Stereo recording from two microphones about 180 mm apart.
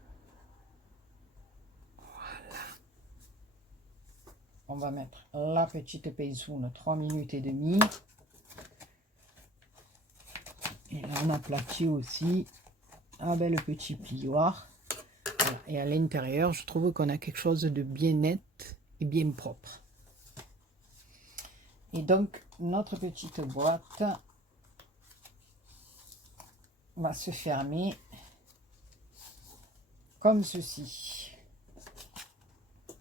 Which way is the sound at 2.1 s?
60° right (ahead or behind).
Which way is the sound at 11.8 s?
35° right (ahead or behind).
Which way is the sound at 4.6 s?
50° right (ahead or behind).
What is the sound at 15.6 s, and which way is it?
Speech, 55° right (ahead or behind).